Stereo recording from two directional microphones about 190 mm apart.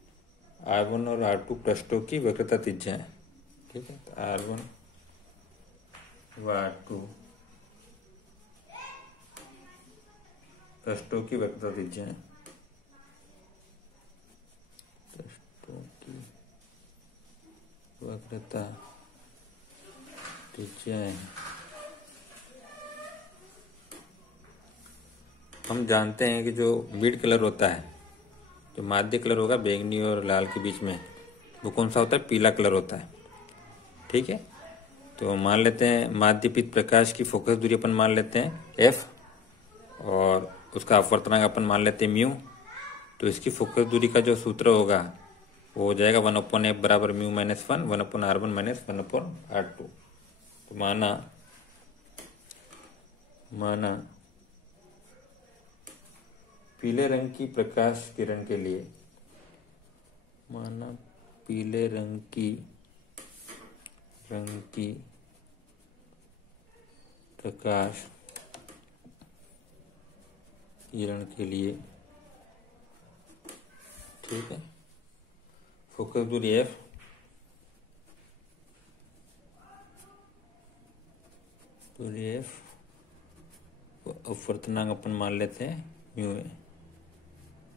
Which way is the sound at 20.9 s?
50° left (ahead or behind).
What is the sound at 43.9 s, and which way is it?
A man's voice, 35° left (ahead or behind).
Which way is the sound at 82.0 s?
50° left (ahead or behind).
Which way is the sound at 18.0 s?
50° left (ahead or behind).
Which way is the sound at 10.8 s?
55° left (ahead or behind).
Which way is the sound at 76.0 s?
45° left (ahead or behind).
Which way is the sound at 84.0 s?
50° left (ahead or behind).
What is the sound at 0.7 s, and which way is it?
A man's voice, 40° left (ahead or behind).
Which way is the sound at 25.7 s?
15° left (ahead or behind).